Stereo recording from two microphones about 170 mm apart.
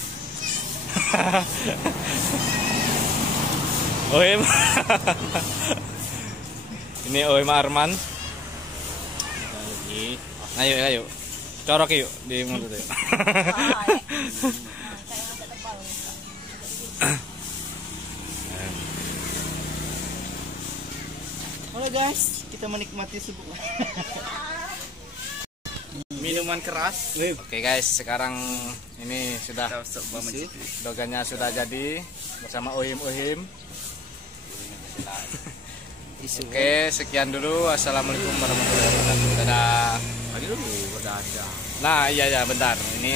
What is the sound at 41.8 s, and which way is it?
Speech, 10° left (ahead or behind).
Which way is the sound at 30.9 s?
15° left (ahead or behind).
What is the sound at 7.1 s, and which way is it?
Speech, 5° right (ahead or behind).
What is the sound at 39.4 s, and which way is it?
Speech, 5° left (ahead or behind).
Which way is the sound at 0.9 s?
5° right (ahead or behind).